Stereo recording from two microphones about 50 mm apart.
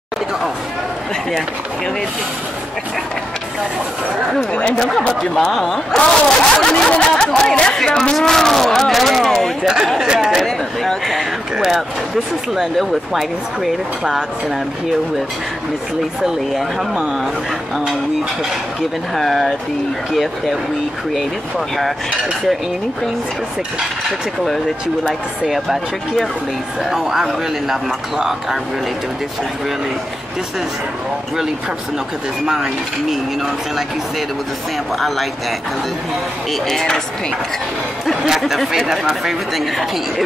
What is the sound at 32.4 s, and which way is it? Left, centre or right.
Speech, centre.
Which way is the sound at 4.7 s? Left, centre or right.
Centre.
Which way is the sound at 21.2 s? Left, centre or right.
Centre.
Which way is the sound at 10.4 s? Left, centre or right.
Centre.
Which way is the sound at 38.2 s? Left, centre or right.
Centre.